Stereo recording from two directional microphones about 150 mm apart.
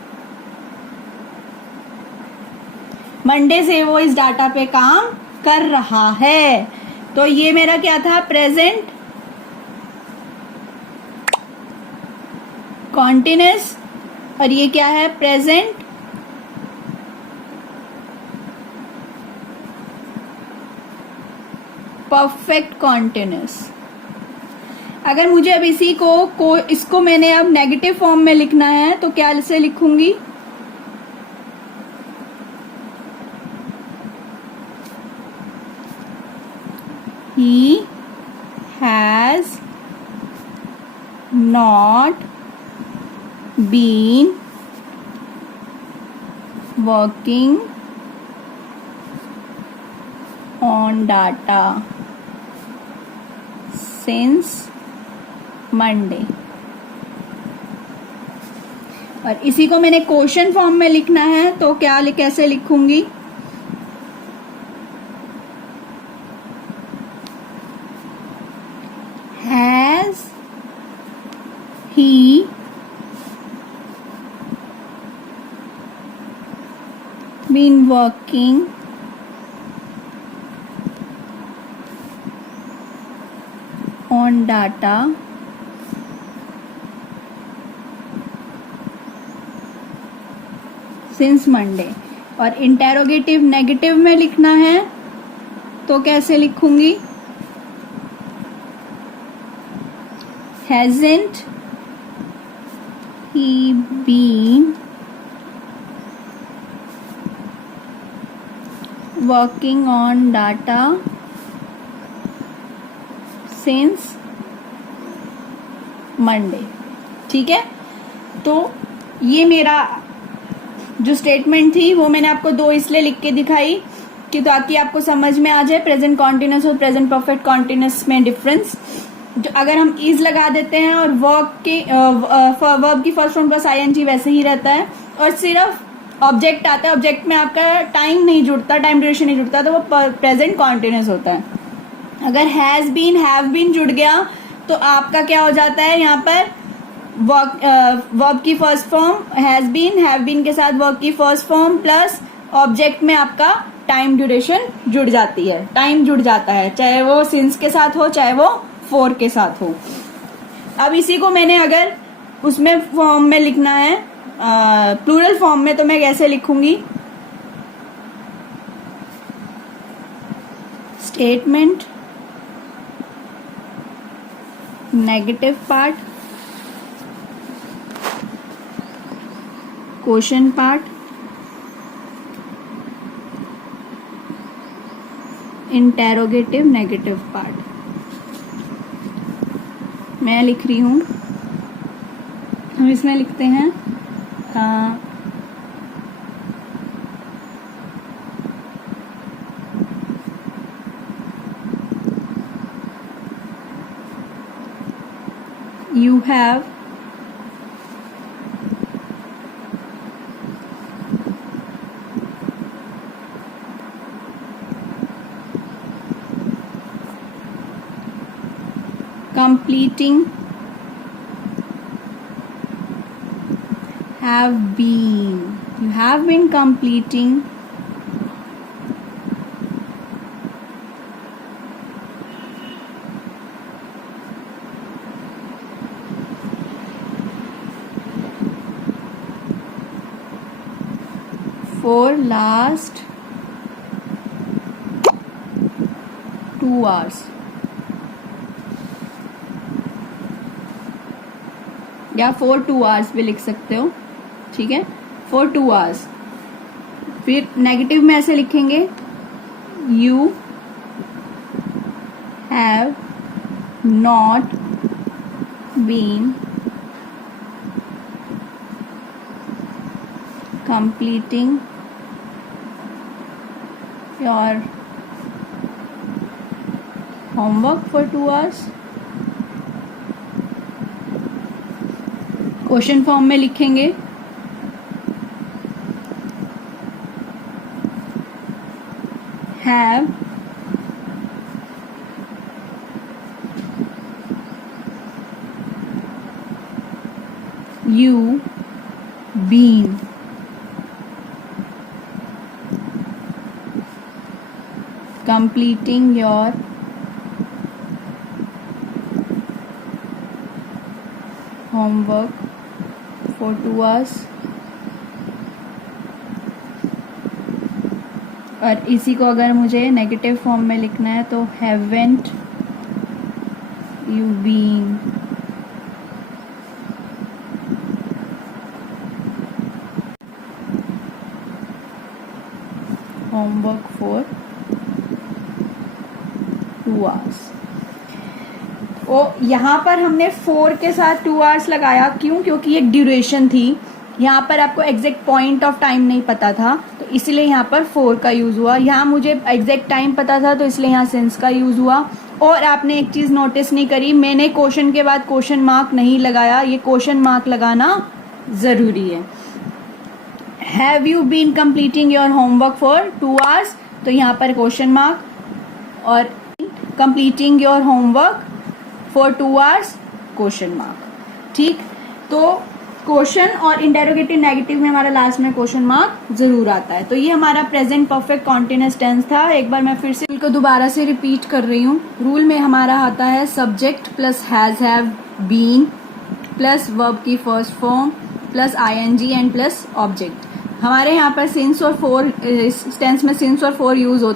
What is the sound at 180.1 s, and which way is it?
A woman's voice, 50° left (ahead or behind).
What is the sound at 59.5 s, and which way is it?
A woman's voice, 65° left (ahead or behind).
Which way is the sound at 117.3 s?
45° left (ahead or behind).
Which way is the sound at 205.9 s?
75° left (ahead or behind).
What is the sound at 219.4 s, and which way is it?
A woman's voice, 65° left (ahead or behind).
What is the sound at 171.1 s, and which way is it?
A woman's voice, 45° left (ahead or behind).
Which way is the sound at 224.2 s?
70° left (ahead or behind).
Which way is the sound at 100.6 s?
70° left (ahead or behind).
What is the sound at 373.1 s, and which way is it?
A woman's voice, 40° left (ahead or behind).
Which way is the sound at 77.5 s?
65° left (ahead or behind).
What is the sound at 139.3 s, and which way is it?
A man's voice, 45° left (ahead or behind).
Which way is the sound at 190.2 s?
60° left (ahead or behind).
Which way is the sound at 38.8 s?
60° left (ahead or behind).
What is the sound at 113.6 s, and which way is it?
Speech, 60° left (ahead or behind).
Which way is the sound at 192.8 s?
65° left (ahead or behind).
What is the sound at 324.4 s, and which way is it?
A woman's voice, 85° left.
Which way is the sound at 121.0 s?
60° left (ahead or behind).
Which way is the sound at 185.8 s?
50° left (ahead or behind).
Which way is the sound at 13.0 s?
55° left (ahead or behind).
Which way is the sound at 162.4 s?
45° left (ahead or behind).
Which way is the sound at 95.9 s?
80° left.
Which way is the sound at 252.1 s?
80° left.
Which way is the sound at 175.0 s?
55° left (ahead or behind).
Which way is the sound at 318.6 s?
90° left.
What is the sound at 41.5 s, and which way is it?
A woman's voice, 55° left (ahead or behind).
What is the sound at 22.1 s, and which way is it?
A woman's voice, 50° left (ahead or behind).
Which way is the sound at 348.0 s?
40° left (ahead or behind).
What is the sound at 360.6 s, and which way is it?
A woman's voice, 55° left (ahead or behind).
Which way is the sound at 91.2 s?
70° left (ahead or behind).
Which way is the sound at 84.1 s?
65° left (ahead or behind).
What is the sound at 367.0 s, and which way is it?
A woman's voice, 50° left (ahead or behind).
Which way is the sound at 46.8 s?
65° left (ahead or behind).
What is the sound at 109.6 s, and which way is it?
A woman's voice, 75° left (ahead or behind).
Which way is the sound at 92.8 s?
75° left (ahead or behind).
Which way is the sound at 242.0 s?
65° left (ahead or behind).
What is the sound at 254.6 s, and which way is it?
Speech, 70° left (ahead or behind).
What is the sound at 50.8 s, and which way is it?
Speech, 55° left (ahead or behind).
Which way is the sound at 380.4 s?
25° left (ahead or behind).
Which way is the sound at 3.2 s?
50° left (ahead or behind).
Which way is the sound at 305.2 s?
65° left (ahead or behind).